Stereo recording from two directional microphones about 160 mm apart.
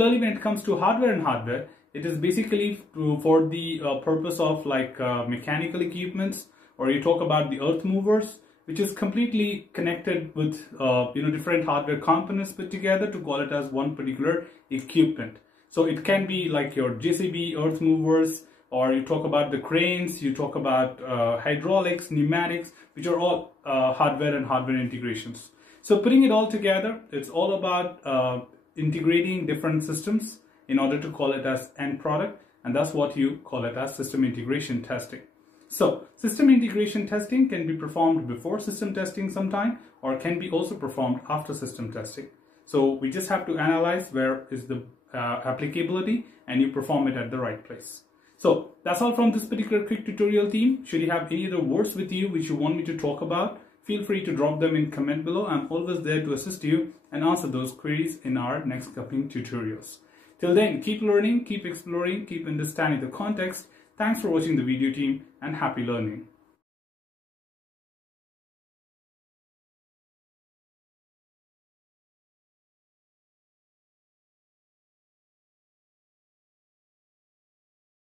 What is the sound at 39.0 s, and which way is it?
Speech, 10° left (ahead or behind).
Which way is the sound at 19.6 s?
10° left (ahead or behind).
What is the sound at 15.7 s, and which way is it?
Speech, 10° left (ahead or behind).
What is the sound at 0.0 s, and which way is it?
Speech, 10° left (ahead or behind).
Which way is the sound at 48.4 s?
10° left (ahead or behind).